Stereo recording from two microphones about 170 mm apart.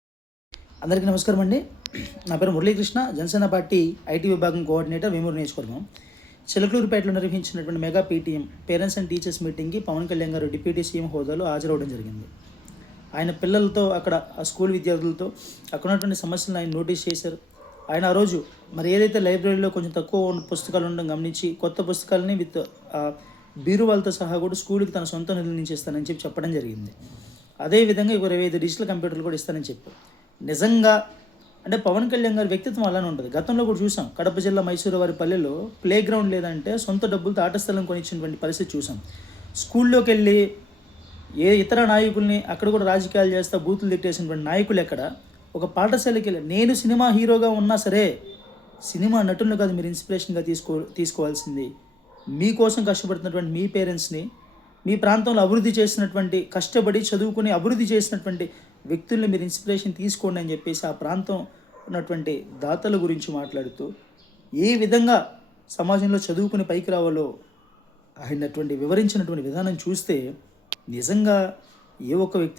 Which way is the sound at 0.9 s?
15° left (ahead or behind).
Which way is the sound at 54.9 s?
15° left (ahead or behind).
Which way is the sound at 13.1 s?
20° left (ahead or behind).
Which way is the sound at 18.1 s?
15° left (ahead or behind).